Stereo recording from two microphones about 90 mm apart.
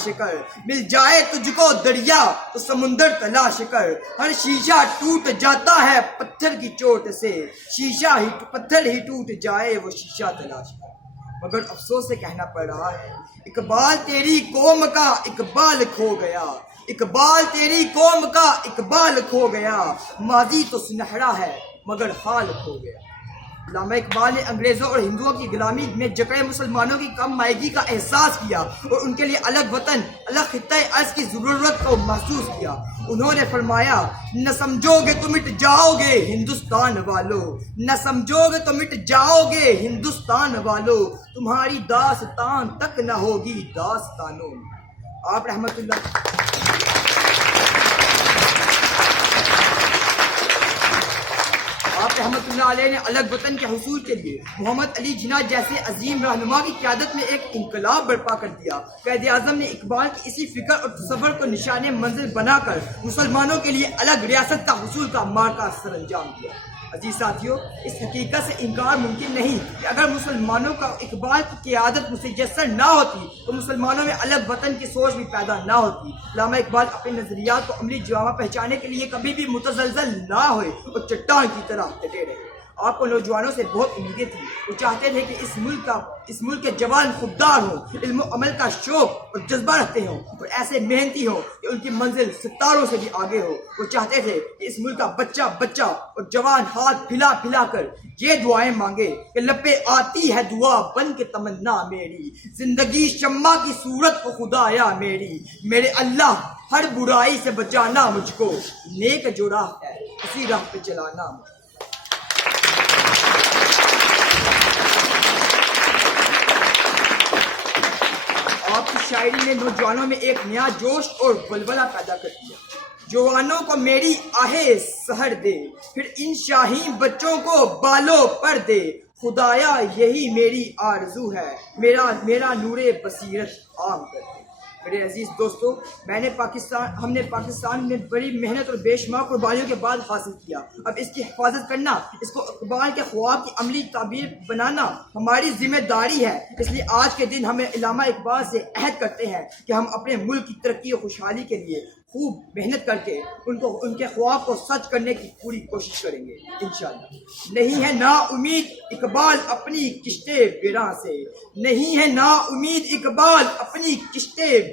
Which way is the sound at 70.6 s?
25° right (ahead or behind).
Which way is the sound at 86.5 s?
25° right (ahead or behind).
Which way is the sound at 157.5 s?
25° right (ahead or behind).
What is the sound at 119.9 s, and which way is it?
Speech, 30° right (ahead or behind).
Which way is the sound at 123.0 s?
30° right (ahead or behind).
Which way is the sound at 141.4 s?
25° right (ahead or behind).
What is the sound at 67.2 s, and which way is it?
A woman's voice, 25° right (ahead or behind).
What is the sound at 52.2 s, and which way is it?
A woman's voice, 15° right (ahead or behind).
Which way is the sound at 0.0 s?
20° right (ahead or behind).